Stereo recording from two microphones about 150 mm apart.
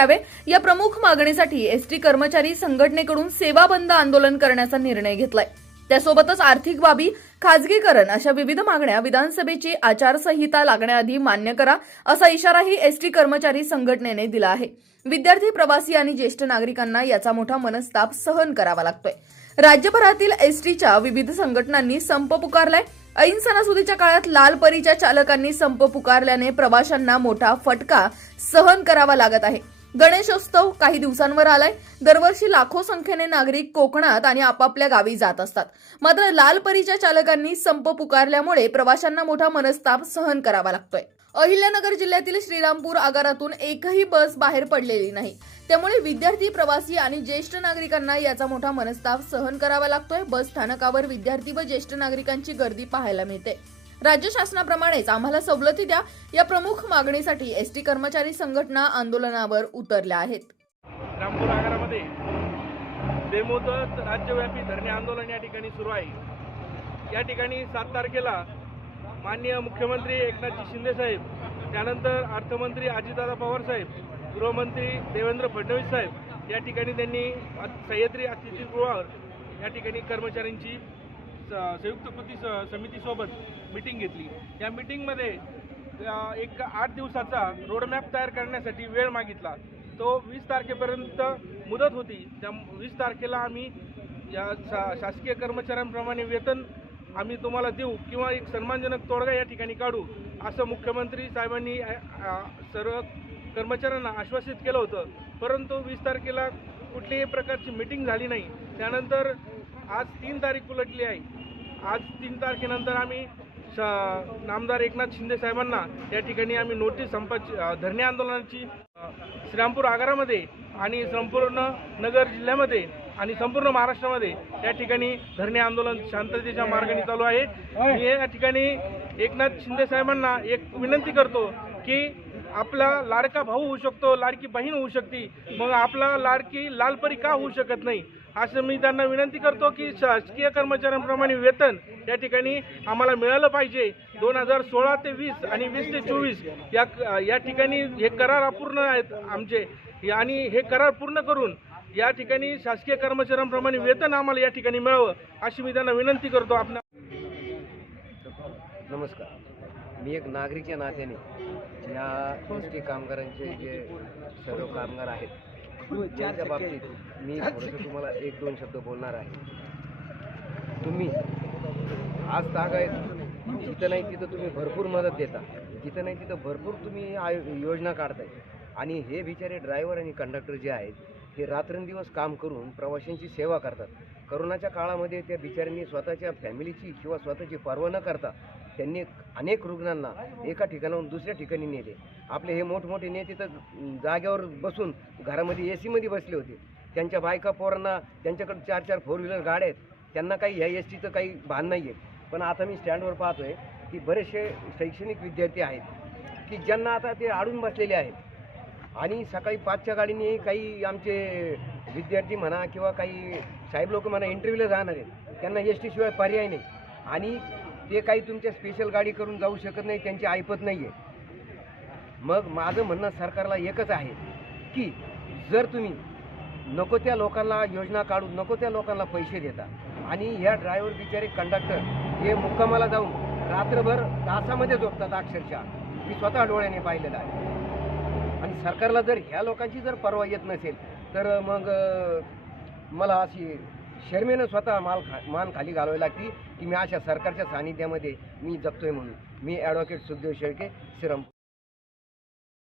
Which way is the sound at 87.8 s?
50° right (ahead or behind).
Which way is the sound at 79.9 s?
20° left (ahead or behind).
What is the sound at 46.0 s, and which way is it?
A woman's voice, 25° right (ahead or behind).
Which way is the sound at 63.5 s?
15° right (ahead or behind).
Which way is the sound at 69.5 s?
20° left (ahead or behind).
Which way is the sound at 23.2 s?
20° right (ahead or behind).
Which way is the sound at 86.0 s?
10° right (ahead or behind).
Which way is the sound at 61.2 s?
10° right (ahead or behind).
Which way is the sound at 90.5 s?
45° right (ahead or behind).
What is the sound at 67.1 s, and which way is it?
Speech, 15° left (ahead or behind).